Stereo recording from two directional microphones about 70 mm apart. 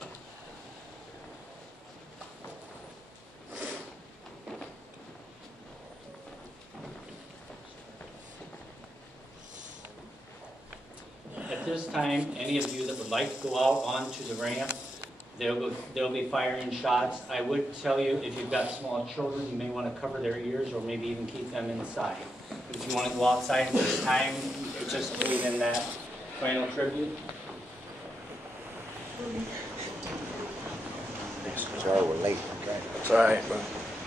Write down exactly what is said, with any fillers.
At this time, any of you that would like to go out onto the ramp, they'll, go, they'll be firing shots. I would tell you, if you've got small children, you may want to cover their ears or maybe even keep them inside. If you want to go outside at this time, participate in that final tribute. Sorry we're late, okay? It's all right, bro.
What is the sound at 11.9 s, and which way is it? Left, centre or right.
A man's voice, centre.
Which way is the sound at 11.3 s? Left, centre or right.
Centre.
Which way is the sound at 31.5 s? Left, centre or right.
Right.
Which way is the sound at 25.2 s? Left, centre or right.
Right.